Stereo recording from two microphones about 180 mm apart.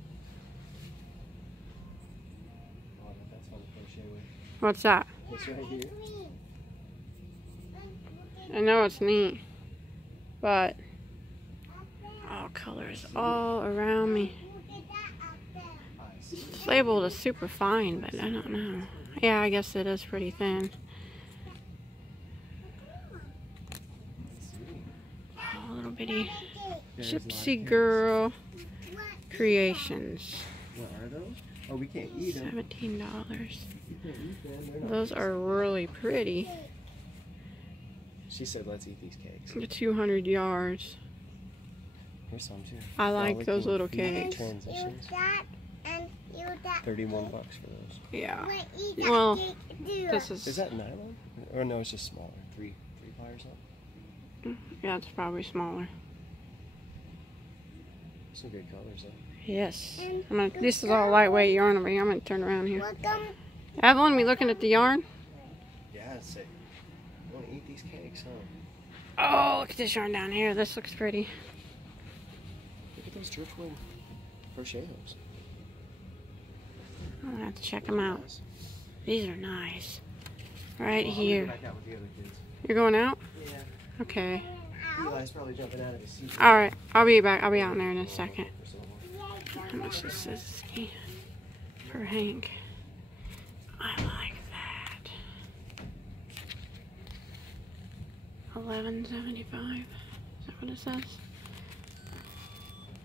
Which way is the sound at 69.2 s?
10° right (ahead or behind).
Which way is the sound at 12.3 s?
5° right (ahead or behind).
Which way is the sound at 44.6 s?
30° left (ahead or behind).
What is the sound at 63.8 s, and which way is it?
Speech, 5° right (ahead or behind).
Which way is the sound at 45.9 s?
55° left (ahead or behind).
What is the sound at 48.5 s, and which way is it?
A child's voice, 60° left (ahead or behind).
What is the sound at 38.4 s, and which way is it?
Speech, 30° left (ahead or behind).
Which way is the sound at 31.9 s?
5° right (ahead or behind).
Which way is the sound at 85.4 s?
30° left (ahead or behind).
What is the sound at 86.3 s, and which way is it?
A woman's voice, 5° right (ahead or behind).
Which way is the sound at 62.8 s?
20° left (ahead or behind).